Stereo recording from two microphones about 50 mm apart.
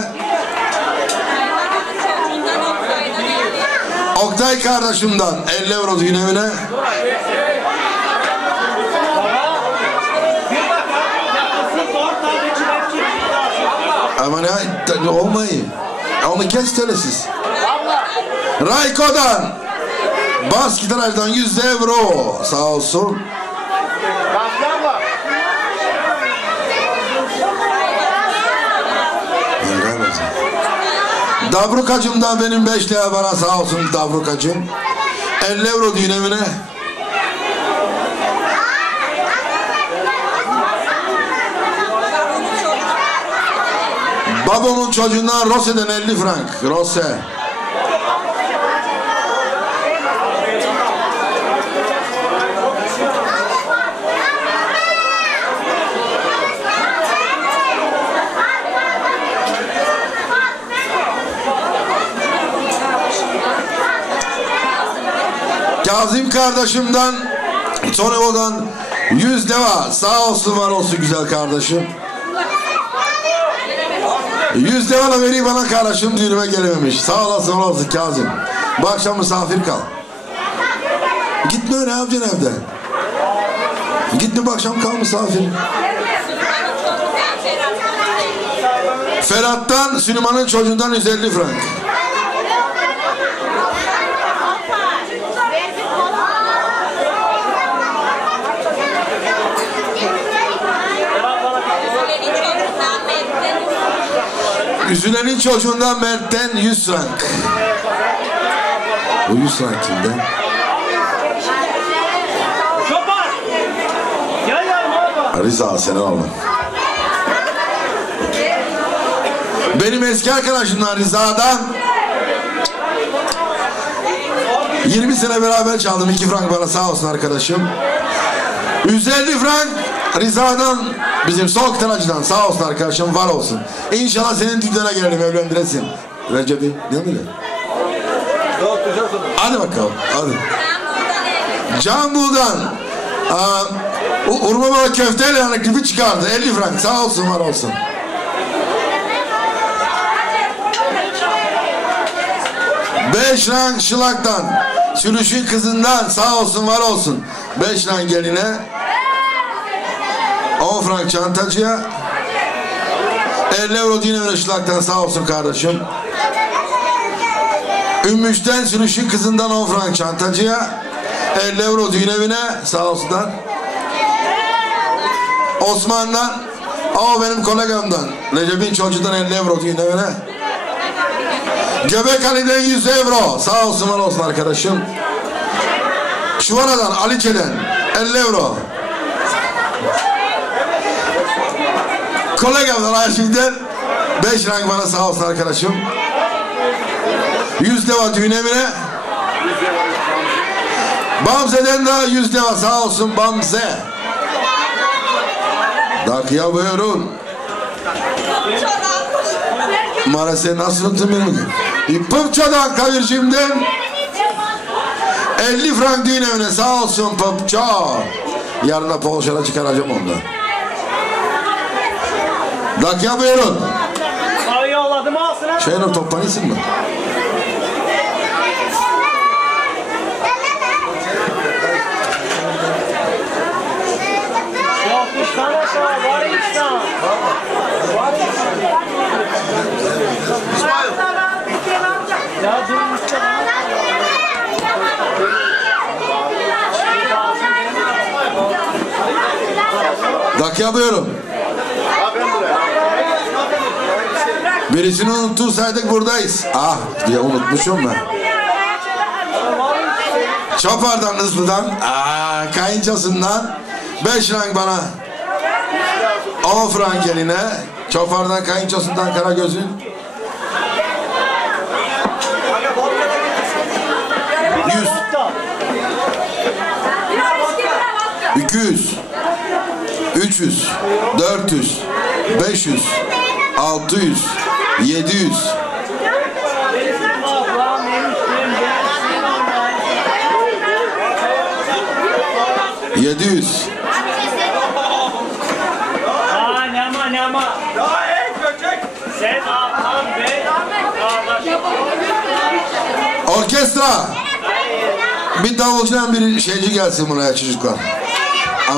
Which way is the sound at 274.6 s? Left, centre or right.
Centre.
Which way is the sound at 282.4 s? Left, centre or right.
Centre.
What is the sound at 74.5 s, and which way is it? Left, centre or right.
A man's voice, centre.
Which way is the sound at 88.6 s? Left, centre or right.
Centre.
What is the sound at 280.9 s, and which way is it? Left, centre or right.
A man's voice, centre.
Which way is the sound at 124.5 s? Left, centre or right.
Centre.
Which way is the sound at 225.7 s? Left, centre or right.
Centre.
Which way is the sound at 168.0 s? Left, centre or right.
Centre.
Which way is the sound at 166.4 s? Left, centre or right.
Centre.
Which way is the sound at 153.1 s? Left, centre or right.
Centre.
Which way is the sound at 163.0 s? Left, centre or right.
Centre.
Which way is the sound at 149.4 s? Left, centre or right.
Centre.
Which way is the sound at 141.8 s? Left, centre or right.
Centre.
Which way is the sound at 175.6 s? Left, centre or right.
Centre.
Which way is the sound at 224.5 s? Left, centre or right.
Centre.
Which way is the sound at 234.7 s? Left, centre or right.
Centre.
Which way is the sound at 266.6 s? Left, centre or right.
Centre.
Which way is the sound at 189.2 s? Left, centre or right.
Centre.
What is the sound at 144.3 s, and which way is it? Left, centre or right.
A man's voice, centre.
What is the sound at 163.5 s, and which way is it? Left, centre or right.
A man's voice, centre.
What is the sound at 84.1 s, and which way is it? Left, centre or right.
A man's voice, centre.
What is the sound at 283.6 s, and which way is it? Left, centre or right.
Speech, centre.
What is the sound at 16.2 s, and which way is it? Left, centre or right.
A man's voice, centre.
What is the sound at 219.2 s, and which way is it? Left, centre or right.
A man's voice, centre.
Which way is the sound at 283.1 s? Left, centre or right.
Centre.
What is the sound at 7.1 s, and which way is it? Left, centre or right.
Chatter, centre.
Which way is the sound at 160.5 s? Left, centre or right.
Centre.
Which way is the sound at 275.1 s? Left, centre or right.
Centre.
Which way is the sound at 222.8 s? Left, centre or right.
Centre.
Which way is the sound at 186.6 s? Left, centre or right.
Centre.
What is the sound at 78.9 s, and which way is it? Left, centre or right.
A man's voice, centre.